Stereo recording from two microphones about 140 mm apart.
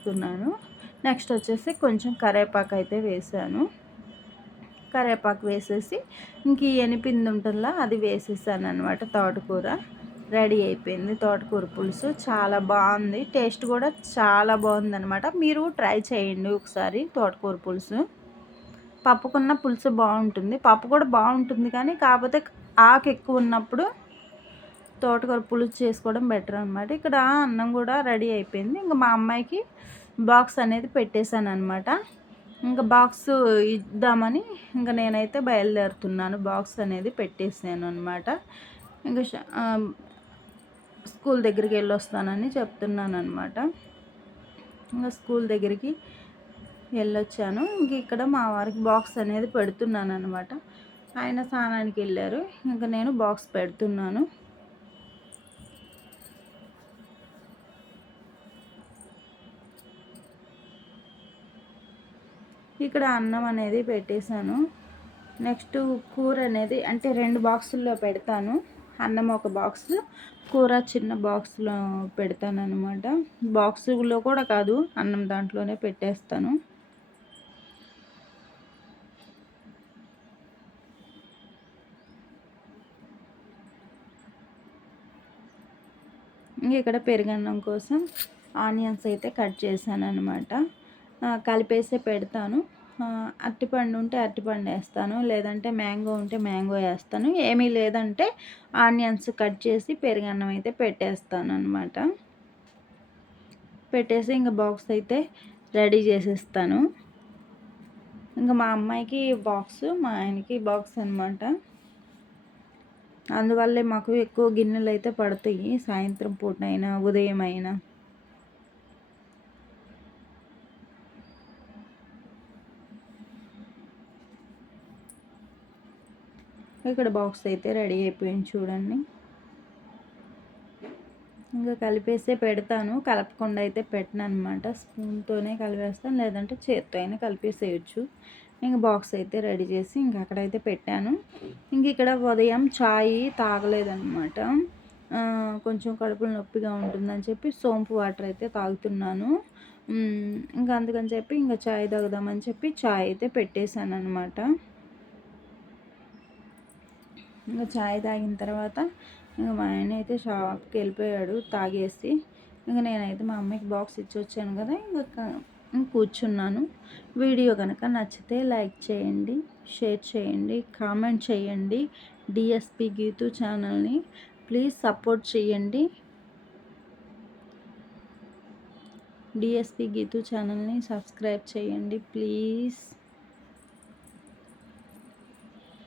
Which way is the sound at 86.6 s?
10° left (ahead or behind).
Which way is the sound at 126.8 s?
20° left (ahead or behind).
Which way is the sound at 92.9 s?
10° left (ahead or behind).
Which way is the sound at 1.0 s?
15° left (ahead or behind).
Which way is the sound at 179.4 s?
5° left (ahead or behind).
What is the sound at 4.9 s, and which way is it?
A woman's voice, 15° left (ahead or behind).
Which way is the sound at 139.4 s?
15° left (ahead or behind).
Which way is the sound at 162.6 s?
10° left (ahead or behind).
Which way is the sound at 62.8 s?
15° left (ahead or behind).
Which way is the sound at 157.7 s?
20° left (ahead or behind).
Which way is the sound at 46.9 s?
10° left (ahead or behind).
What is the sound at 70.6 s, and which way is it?
Speech, 10° left (ahead or behind).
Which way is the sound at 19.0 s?
15° left (ahead or behind).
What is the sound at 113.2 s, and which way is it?
A woman's voice, 15° left (ahead or behind).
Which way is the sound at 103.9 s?
10° left (ahead or behind).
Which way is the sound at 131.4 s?
15° left (ahead or behind).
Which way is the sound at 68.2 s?
20° left (ahead or behind).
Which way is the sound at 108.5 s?
5° left (ahead or behind).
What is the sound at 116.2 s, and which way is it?
A woman's voice, 15° left (ahead or behind).